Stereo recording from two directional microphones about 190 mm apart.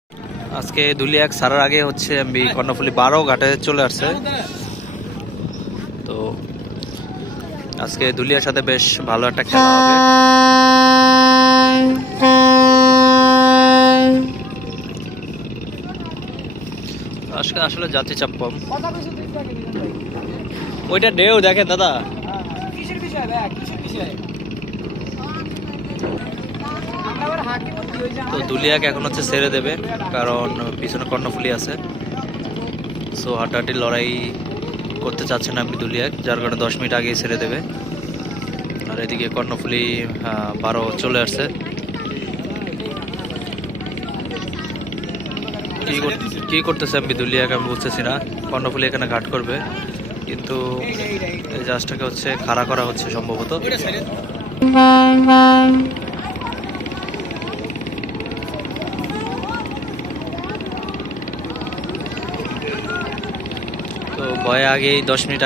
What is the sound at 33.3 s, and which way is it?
Speech, 5° left (ahead or behind).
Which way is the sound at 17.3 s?
15° left (ahead or behind).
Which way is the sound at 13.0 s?
10° right (ahead or behind).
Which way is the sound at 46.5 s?
5° left (ahead or behind).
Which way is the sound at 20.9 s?
30° left (ahead or behind).